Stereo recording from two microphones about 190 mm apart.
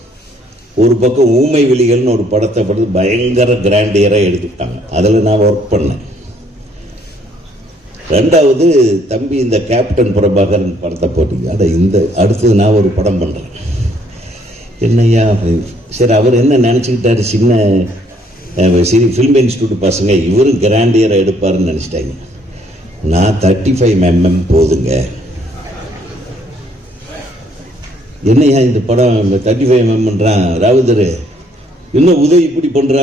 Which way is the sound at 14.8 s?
35° right (ahead or behind).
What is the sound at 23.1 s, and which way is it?
A man's voice, 35° right (ahead or behind).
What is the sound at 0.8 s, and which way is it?
A man's voice, 35° right (ahead or behind).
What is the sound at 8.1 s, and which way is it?
A man's voice, 35° right (ahead or behind).